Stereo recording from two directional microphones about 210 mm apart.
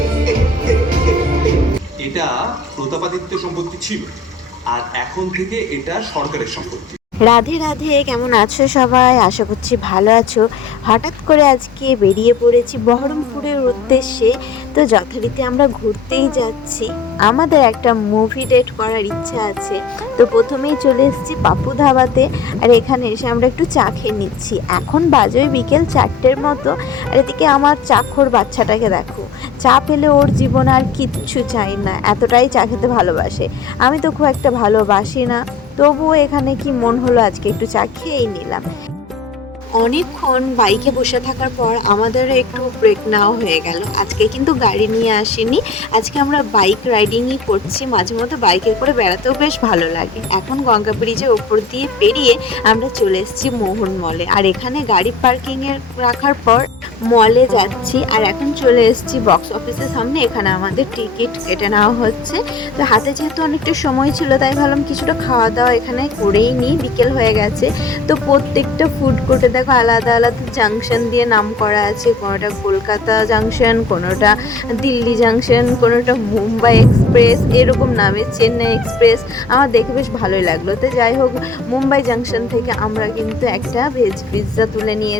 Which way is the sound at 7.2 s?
30° left (ahead or behind).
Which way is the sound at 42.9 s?
30° left (ahead or behind).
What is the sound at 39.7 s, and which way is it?
Speech, 35° left (ahead or behind).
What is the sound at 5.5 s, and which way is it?
Speech, 15° right (ahead or behind).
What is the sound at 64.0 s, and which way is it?
Speech, 20° left (ahead or behind).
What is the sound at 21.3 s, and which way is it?
A woman's voice, 20° left (ahead or behind).